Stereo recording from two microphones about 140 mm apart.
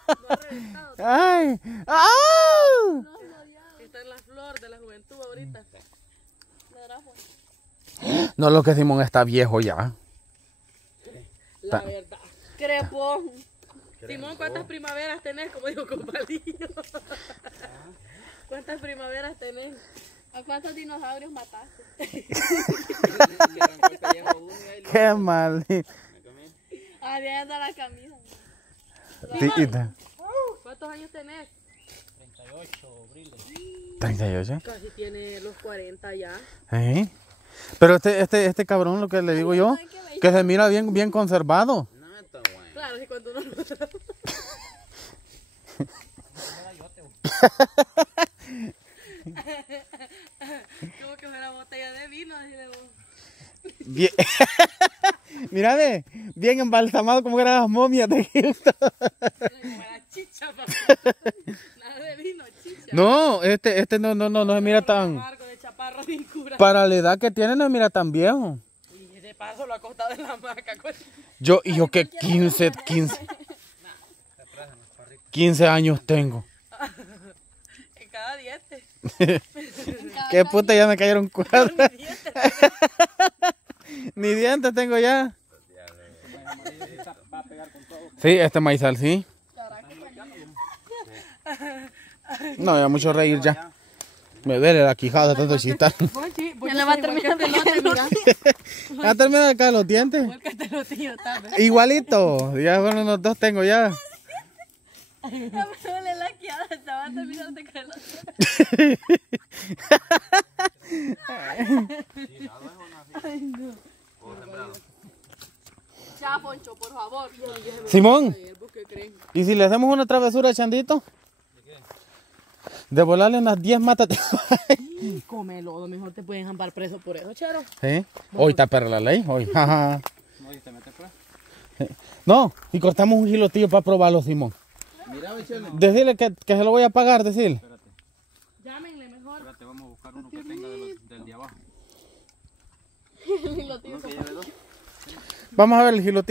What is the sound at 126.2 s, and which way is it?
Speech, 65° right (ahead or behind).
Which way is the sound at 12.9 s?
50° left (ahead or behind).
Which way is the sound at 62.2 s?
90° left.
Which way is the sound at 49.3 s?
90° left.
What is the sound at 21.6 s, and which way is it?
Snake, 65° left (ahead or behind).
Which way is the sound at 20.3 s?
90° left.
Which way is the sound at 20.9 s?
90° left.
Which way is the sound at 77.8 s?
5° left (ahead or behind).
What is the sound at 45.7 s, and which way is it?
Dog, 15° right (ahead or behind).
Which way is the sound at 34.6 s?
30° left (ahead or behind).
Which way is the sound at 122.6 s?
25° right (ahead or behind).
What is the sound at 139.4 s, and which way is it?
Snake, 25° left (ahead or behind).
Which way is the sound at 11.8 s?
35° left (ahead or behind).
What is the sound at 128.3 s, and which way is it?
Speech, 45° right (ahead or behind).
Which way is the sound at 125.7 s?
45° right (ahead or behind).